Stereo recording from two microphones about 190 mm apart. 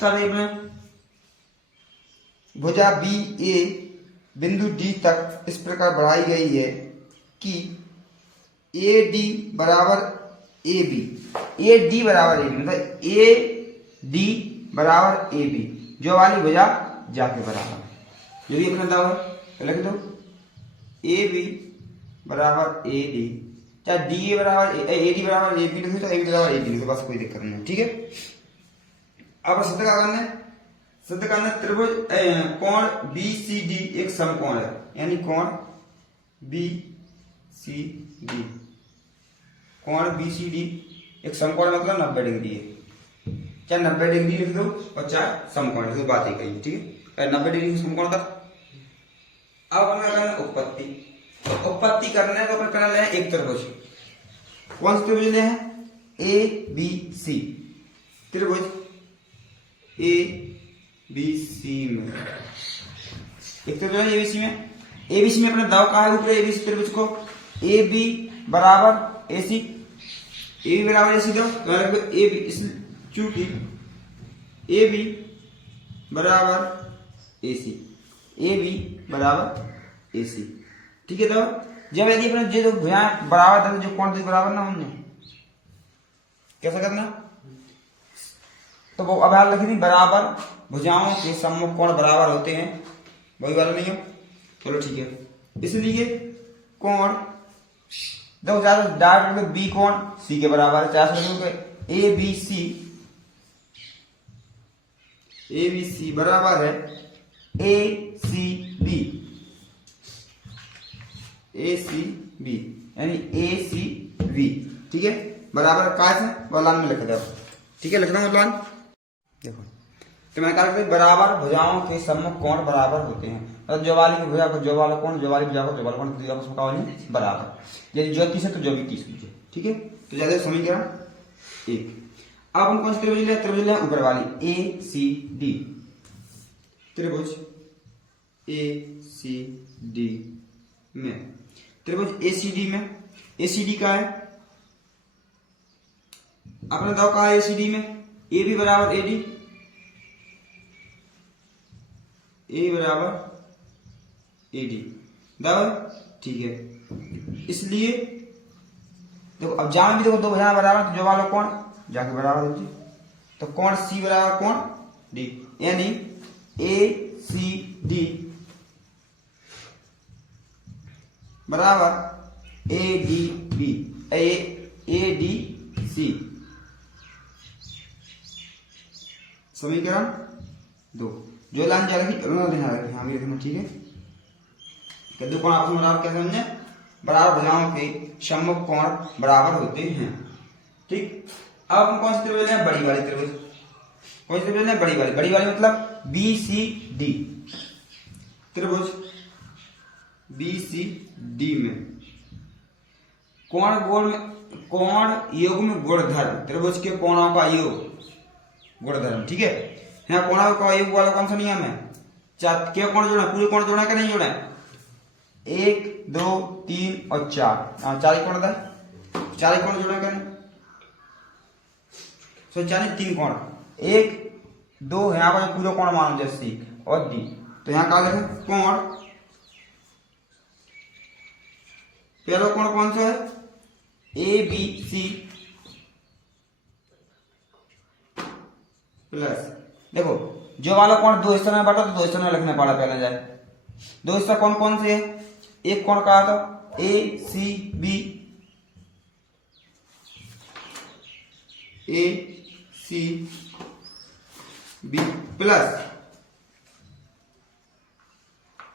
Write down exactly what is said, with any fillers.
ताहले भुजा बी ए बिंदु डी तक इस प्रकार बढ़ाई गई है कि ए डी बराबर ए बी, ए डी बराबर ए बी, मतलब ए डी बराबर ए बी, जो वाली भुजा जाके बराबर है, जो भी अपना दावा है तो लिख दो ए बी बराबर ए डी, चाहे डी ए बराबर ए डी बराबर ए बी लिखो, चाहे ए बी बराबर ए डी लिखो, बस कोई दिक्कत नहीं है। ठीक है, अब सिद्ध क्या करना है, सिद्ध करना त्रिभुज कोण बी सी डी एक समकोण है, यानी कोण बी सी डी, कोण बी सी डी एक समकोण मतलब नब्बे डिग्री है, चाहे नब्बे डिग्री लिख दो और चाहे समकोण लिख दो, बात ही कही। ठीक है, नब्बे डिग्री समकोण का। अब अपन क्या करना है, उत्पत्ति, तो उत्पत्ति करना है तो अपन करना ले एक त्रिभुज, कौन सा त्रिभुज ले हैं, ए बी सी, त्रिभुज ए बी सी में एक त्रिभुज है, एबीसी में, एबीसी में अपने दाव कहा है ऊपर एबीसी त्रिभुज को, ए बी बराबर ए सी, ए बी बराबर ए सी दो, तो ए बी, चूंकि ए बी बराबर ए सी, ए बी बराबर ए सी। ठीक है, तो जब यदि अपने जो भुजा बराबर था, जो कोण बराबर ना होने, कैसा करना, तो वो अब हाल लिखी थी बराबर भुजाओं के सम्मुख कोण बराबर होते हैं, वही वाला नहीं है, चलो ठीक है। इसलिए कोण देखो ज्यादा डायरेक्ट बी कोण सी के बराबर है, चाहे A B C, A B C बराबर है ए सी बी, ए सी बी यानी ए सी बी। ठीक है, बराबर का है वो लाइन में लिख दो। ठीक है, लिखना है लाइन, देखो तो मैंने कहा बराबर भुजाओं के सम्मुख कोण बराबर होते हैं, मतलब जो वाली भुजा को जो वाला कोण, जो वाली भुजा को जो वाला कोण, आपस में का बराबर, यदि जो तीस है तो जो भी तीस लीजिए। ठीक है, तो ज्यादा समझ गया एक। अब हम कौन सी त्रिभुज ले, त्रिभुज ले ऊपर वाली ए सी डी, त्रिभुज ए सी डी में, त्रिभुज ए सी डी में, ए सी डी का है अपने दाव कहा है, ए सी डी में ए बी बराबर ए डी, ए बराबर ए डी दाव, ठीक है। इसलिए देखो अब जहां भी देखो दो भुजाएं बराबर, तो जो वाला कोण जाके बराबर होती, तो कोण सी बराबर कोण डी, यानी ए सी डी बराबर A D B, A A D C, समीकरण दो, जो लाइन जा रही है हाँ भी लिखना। ठीक है, दो कोण आपस में बराबर क्या समझे, बराबर भुजाओं के सम्मुख कोण बराबर होते हैं। ठीक, अब हम कौन सी त्रिभुज लें, बड़ी वाली त्रिभुज, कौन सी त्रिभुज लें, बड़ी वाली, बड़ी वाली मतलब बी सी डी, त्रिभुज बी सी डी में कोण गुण, कोण योग में गुणधर्म, त्रिभुज के कोणों का योग गुणधर्म। ठीक है, यहाँ कोणों का योग वाला कौन सा नियम है, चार क्या कोण जोड़े, पूरे कोण जोड़े क्या नहीं जोड़े, एक दो तीन और चार, चार ही कोण था, चार ही कोण जोड़े क्या नहीं, सो चार तीन कोण, एक दो यहाँ पर पूरा कोण मानो जैसे और डी, तो यहाँ कहा गया कोण, पहला कोण कौन सा है, ए बी सी प्लस, देखो जो वाला कोण दो हिस्सों में बटा, तो दो हिस्सों में लिखना पड़ा, पहले जाए दो हिस्सा कौन कौन से है, एक कोण कहा था ए सी बी, ए सी बी प्लस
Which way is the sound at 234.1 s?
25° left (ahead or behind).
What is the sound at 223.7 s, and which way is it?
A man's voice, 20° left (ahead or behind).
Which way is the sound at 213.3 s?
40° left (ahead or behind).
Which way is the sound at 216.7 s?
15° left (ahead or behind).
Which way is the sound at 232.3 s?
30° left (ahead or behind).